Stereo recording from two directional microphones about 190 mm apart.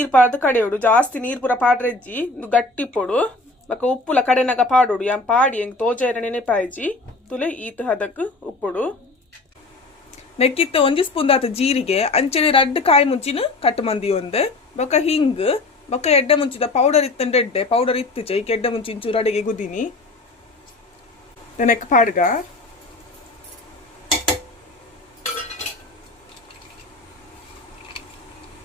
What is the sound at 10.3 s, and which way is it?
Speech, 30° left (ahead or behind).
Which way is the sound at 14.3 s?
35° left (ahead or behind).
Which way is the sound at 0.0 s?
5° left (ahead or behind).